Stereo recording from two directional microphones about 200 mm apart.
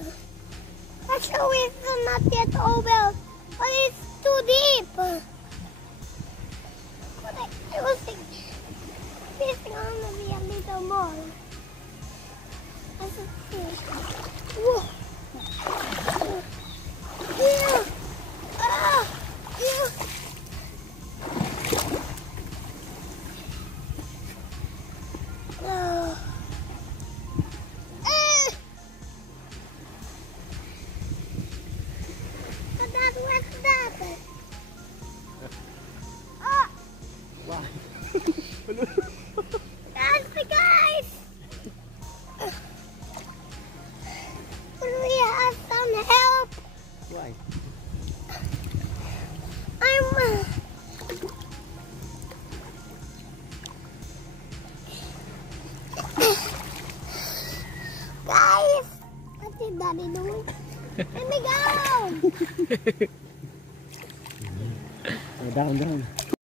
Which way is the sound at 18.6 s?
10° left (ahead or behind).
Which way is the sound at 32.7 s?
55° left (ahead or behind).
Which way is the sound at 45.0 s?
15° left (ahead or behind).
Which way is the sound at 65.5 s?
35° left (ahead or behind).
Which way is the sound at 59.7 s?
15° left (ahead or behind).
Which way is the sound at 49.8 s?
10° left (ahead or behind).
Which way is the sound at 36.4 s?
10° left (ahead or behind).